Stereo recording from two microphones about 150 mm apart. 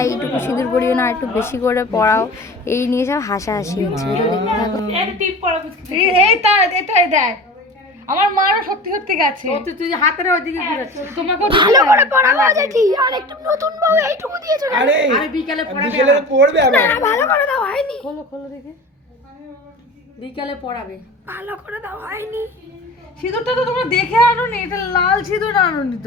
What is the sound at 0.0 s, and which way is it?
A woman's voice, 20° left (ahead or behind).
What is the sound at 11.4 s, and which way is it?
A child's voice, 30° right (ahead or behind).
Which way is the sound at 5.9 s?
40° right (ahead or behind).